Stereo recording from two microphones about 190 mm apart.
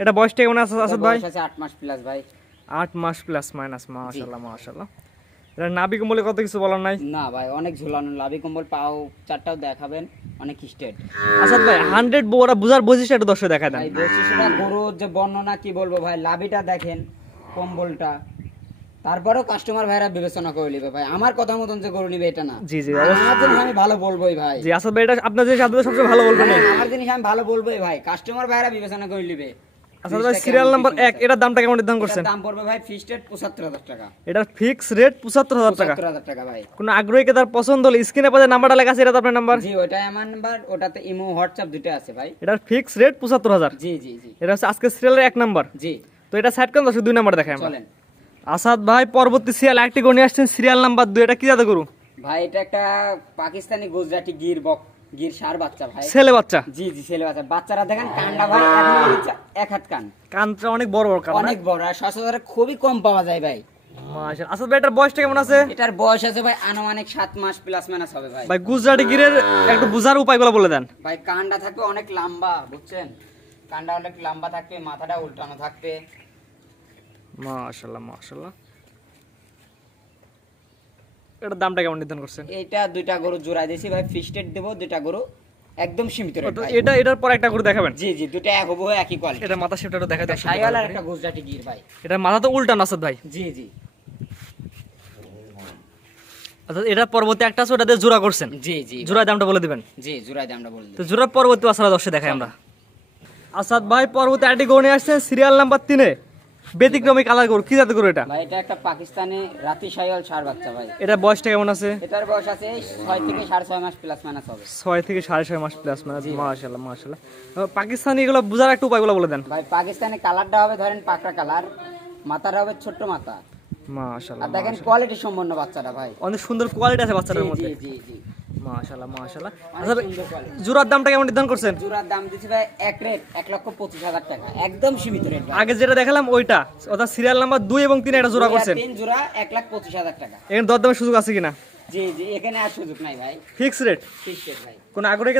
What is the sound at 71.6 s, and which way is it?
A man's voice, 30° left (ahead or behind).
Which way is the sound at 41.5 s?
50° left (ahead or behind).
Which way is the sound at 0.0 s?
5° left (ahead or behind).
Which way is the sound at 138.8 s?
30° right (ahead or behind).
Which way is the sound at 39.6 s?
55° left (ahead or behind).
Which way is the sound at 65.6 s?
20° left (ahead or behind).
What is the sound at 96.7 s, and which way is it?
Speech, centre (ahead or behind).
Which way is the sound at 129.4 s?
5° right (ahead or behind).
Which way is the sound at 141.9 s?
30° right (ahead or behind).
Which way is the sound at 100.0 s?
60° left (ahead or behind).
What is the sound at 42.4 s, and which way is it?
Speech, 5° left (ahead or behind).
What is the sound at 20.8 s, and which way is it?
Speech, 50° left (ahead or behind).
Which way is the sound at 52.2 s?
40° left (ahead or behind).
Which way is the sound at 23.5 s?
50° left (ahead or behind).